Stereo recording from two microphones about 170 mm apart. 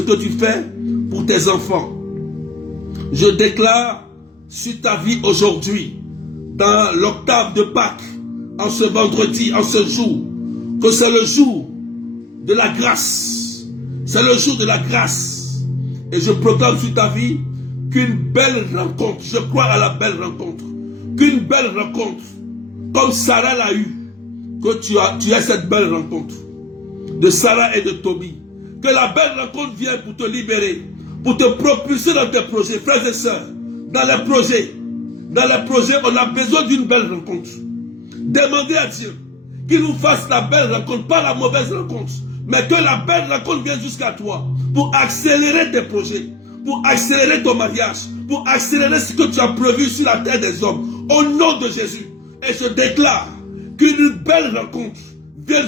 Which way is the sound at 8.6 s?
15° right (ahead or behind).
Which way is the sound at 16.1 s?
20° right (ahead or behind).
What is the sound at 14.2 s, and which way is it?
A man's voice, 20° right (ahead or behind).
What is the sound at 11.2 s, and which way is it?
A man's voice, 15° right (ahead or behind).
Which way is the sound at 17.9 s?
40° left (ahead or behind).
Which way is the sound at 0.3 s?
15° right (ahead or behind).